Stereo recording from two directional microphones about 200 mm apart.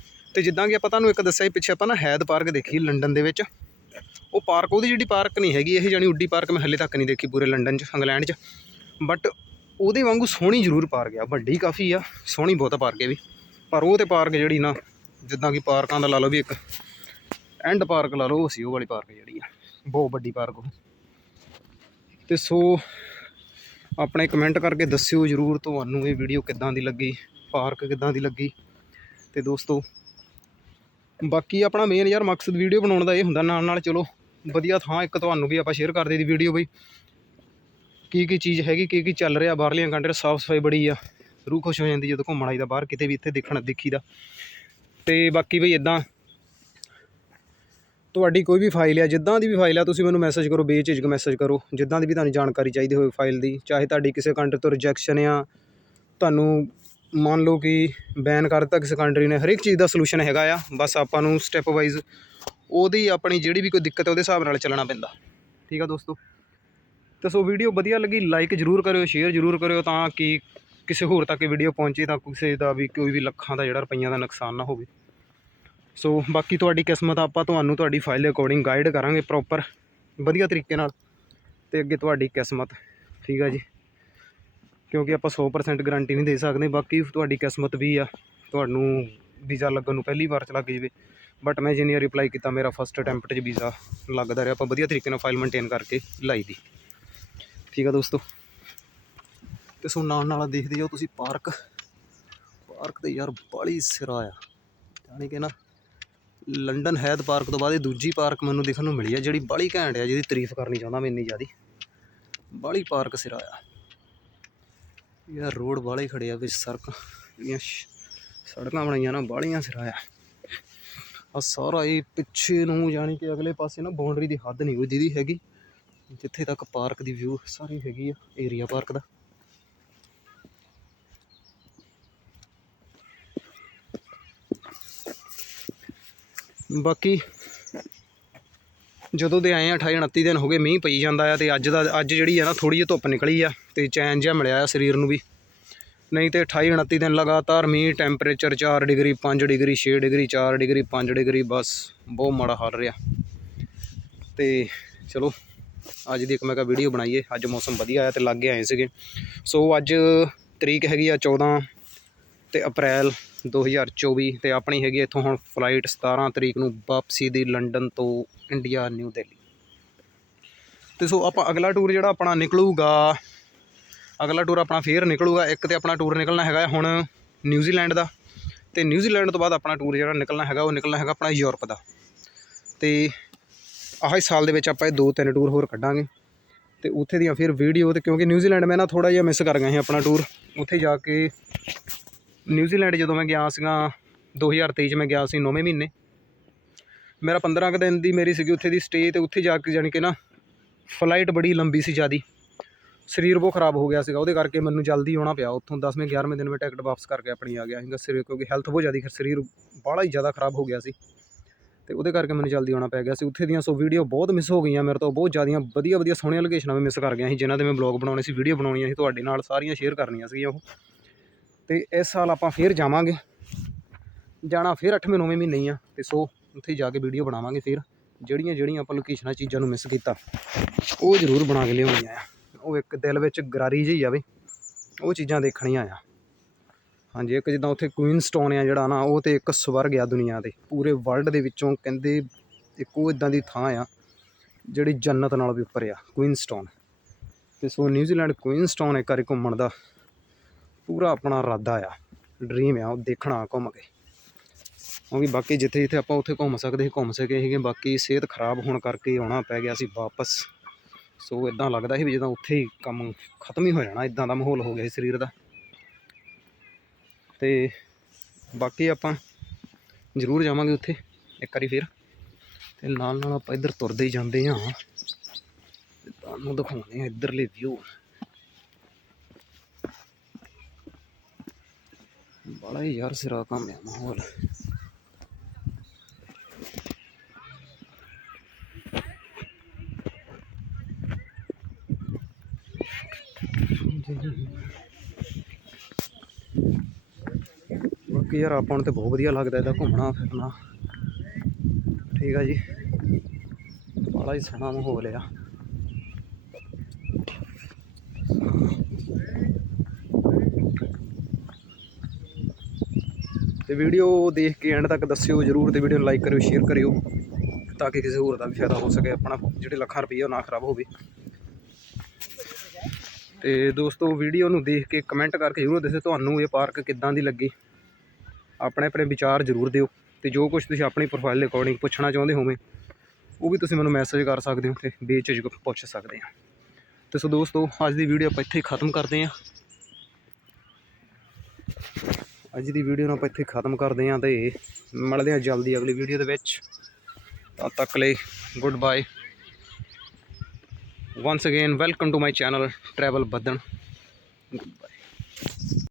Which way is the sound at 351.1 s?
10° right (ahead or behind).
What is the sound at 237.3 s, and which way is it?
Speech, centre (ahead or behind).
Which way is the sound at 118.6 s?
Centre (ahead or behind).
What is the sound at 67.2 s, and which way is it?
Speech, 10° right (ahead or behind).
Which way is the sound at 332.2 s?
10° right (ahead or behind).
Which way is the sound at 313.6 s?
5° right (ahead or behind).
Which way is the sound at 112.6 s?
10° left (ahead or behind).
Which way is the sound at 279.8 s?
10° left (ahead or behind).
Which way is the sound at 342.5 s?
15° right (ahead or behind).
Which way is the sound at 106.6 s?
10° left (ahead or behind).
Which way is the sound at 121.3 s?
15° left (ahead or behind).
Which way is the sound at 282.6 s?
20° left (ahead or behind).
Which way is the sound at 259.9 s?
15° left (ahead or behind).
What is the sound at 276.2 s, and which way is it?
Speech, 5° left (ahead or behind).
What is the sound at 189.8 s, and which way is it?
A man's voice, centre (ahead or behind).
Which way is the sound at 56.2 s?
10° left (ahead or behind).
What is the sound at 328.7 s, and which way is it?
Speech, 10° right (ahead or behind).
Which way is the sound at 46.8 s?
Centre (ahead or behind).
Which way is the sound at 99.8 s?
10° left (ahead or behind).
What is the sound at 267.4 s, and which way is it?
Speech, centre (ahead or behind).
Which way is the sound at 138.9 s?
5° right (ahead or behind).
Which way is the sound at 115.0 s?
5° left (ahead or behind).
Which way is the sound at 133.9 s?
20° left (ahead or behind).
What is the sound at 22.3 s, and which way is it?
Speech, 5° right (ahead or behind).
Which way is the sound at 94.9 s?
Centre (ahead or behind).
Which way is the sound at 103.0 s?
15° left (ahead or behind).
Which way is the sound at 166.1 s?
5° right (ahead or behind).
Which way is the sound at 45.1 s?
5° right (ahead or behind).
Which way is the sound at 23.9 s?
5° right (ahead or behind).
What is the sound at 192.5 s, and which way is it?
A man's voice, 10° right (ahead or behind).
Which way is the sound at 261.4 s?
Centre (ahead or behind).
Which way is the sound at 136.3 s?
20° left (ahead or behind).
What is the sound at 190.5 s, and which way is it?
Speech, 15° right (ahead or behind).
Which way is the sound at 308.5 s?
20° right (ahead or behind).